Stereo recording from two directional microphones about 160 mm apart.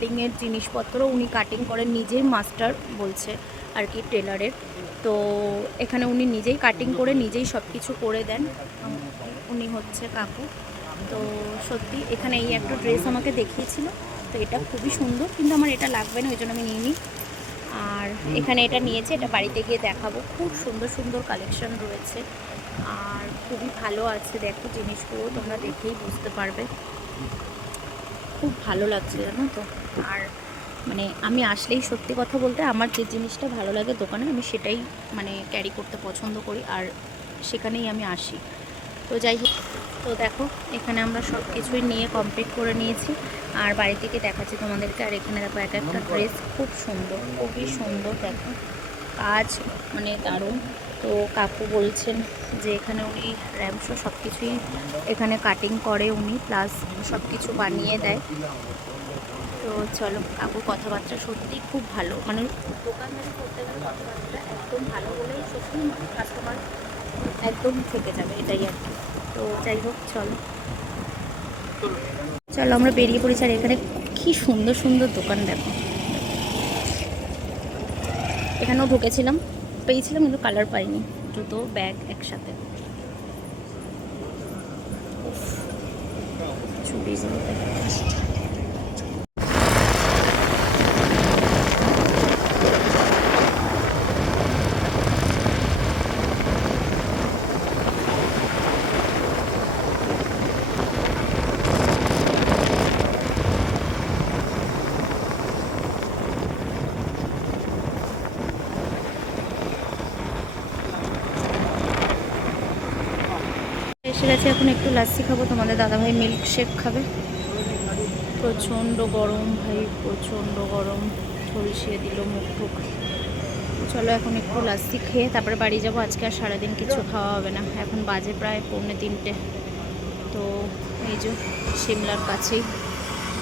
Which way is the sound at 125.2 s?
15° right (ahead or behind).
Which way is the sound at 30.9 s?
30° right (ahead or behind).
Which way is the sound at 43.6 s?
5° right (ahead or behind).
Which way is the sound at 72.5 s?
15° right (ahead or behind).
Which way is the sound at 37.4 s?
10° left (ahead or behind).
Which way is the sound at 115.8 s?
15° right (ahead or behind).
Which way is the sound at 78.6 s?
15° right (ahead or behind).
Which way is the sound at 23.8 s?
5° right (ahead or behind).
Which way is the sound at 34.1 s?
15° right (ahead or behind).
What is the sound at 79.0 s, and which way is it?
A woman's voice, 30° right (ahead or behind).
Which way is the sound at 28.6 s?
30° right (ahead or behind).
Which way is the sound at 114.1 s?
10° right (ahead or behind).